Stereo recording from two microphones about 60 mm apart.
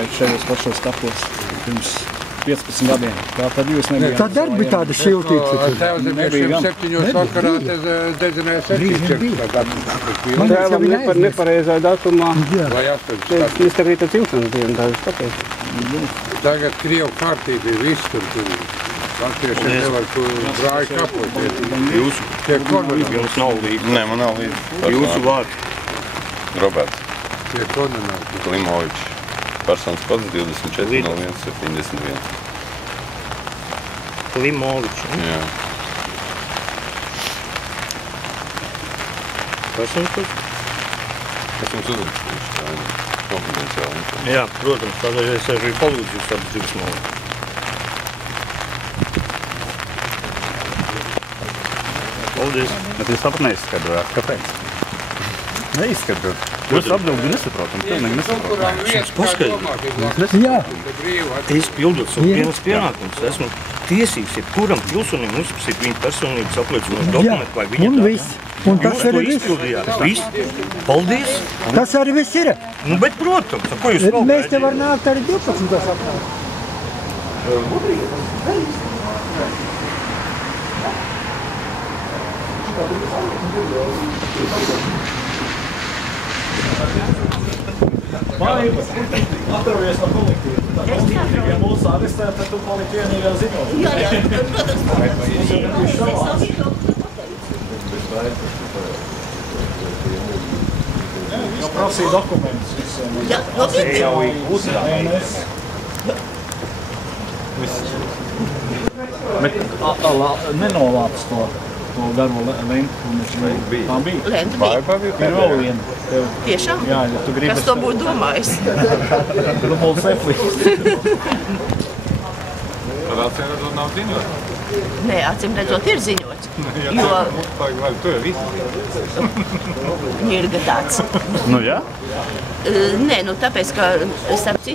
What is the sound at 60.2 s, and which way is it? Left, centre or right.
Speech, centre.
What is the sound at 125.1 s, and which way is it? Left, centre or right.
Speech, centre.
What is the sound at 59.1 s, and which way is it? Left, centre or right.
Speech, centre.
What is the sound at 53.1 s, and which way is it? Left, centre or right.
Speech, left.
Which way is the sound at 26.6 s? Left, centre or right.
Centre.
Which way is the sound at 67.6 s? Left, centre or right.
Centre.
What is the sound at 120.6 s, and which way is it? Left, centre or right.
Speech, centre.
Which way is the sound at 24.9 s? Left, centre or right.
Centre.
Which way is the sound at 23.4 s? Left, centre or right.
Left.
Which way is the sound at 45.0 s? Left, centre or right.
Centre.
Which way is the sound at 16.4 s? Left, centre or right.
Left.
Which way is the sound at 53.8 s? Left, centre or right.
Left.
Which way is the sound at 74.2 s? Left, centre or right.
Left.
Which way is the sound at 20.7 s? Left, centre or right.
Left.